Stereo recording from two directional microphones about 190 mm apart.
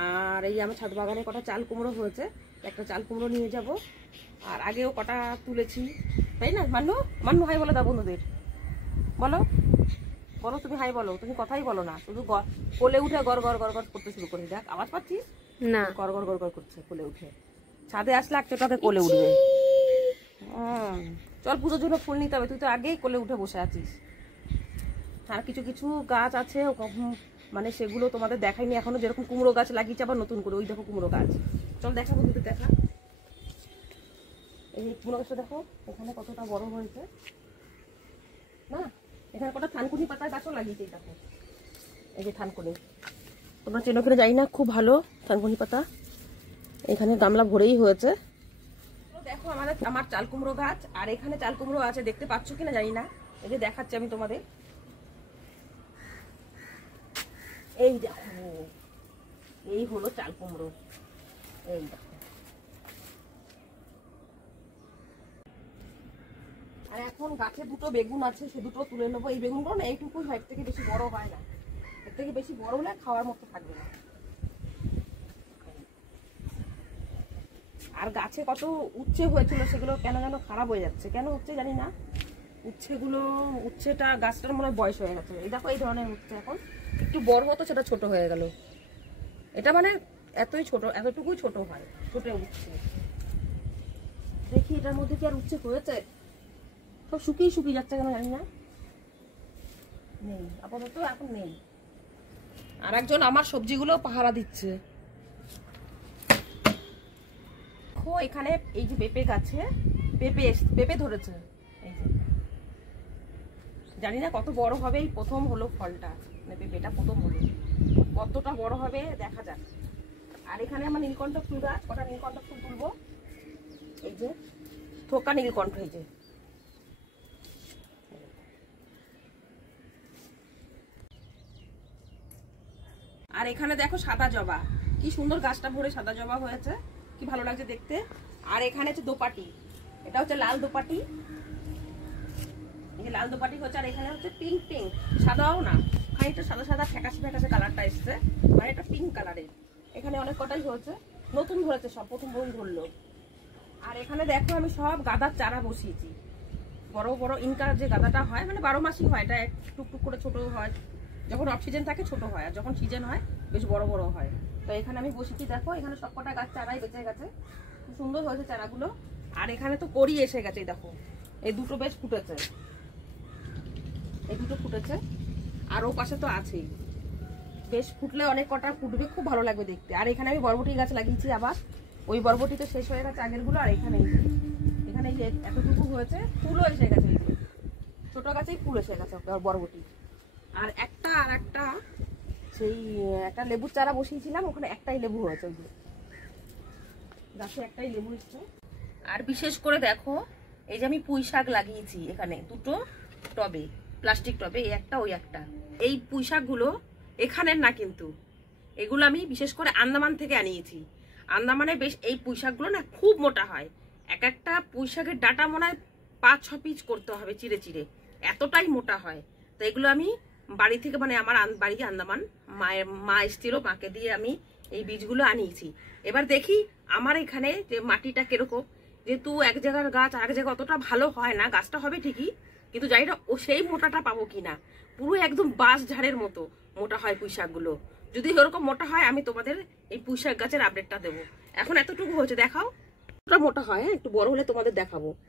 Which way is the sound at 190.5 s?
65° right (ahead or behind).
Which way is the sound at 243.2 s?
20° left (ahead or behind).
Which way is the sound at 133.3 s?
15° right (ahead or behind).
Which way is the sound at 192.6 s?
15° right (ahead or behind).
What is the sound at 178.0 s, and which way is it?
A woman's voice, 15° right (ahead or behind).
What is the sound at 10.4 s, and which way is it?
Speech, 15° right (ahead or behind).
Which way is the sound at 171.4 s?
10° left (ahead or behind).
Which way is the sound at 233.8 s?
5° left (ahead or behind).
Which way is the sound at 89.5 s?
70° right (ahead or behind).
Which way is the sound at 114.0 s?
Centre (ahead or behind).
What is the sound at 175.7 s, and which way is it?
Speech, centre (ahead or behind).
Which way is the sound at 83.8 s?
70° right (ahead or behind).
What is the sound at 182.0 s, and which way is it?
Speech, 10° right (ahead or behind).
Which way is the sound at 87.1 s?
55° right (ahead or behind).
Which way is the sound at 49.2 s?
5° right (ahead or behind).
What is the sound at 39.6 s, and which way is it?
Speech, 5° right (ahead or behind).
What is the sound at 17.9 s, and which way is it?
Speech, 10° right (ahead or behind).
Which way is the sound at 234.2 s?
5° right (ahead or behind).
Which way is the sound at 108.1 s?
Centre (ahead or behind).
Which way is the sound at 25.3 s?
10° right (ahead or behind).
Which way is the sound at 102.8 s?
35° right (ahead or behind).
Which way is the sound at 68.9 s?
30° right (ahead or behind).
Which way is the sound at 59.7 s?
10° right (ahead or behind).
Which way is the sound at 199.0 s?
5° right (ahead or behind).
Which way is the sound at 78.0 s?
15° right (ahead or behind).